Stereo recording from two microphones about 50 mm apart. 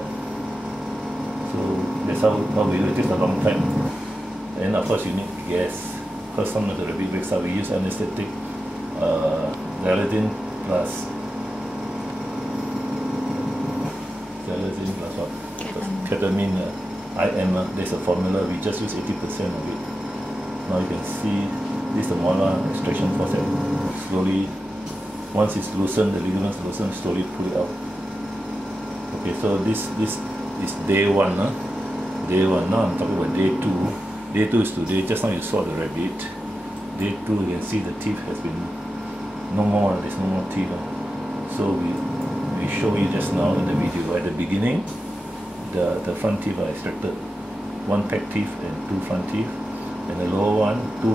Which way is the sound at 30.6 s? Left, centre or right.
Right.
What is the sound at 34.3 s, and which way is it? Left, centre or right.
Speech, right.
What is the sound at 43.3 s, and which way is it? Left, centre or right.
Speech, right.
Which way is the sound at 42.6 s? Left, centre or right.
Right.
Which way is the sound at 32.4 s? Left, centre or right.
Right.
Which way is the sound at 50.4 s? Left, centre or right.
Right.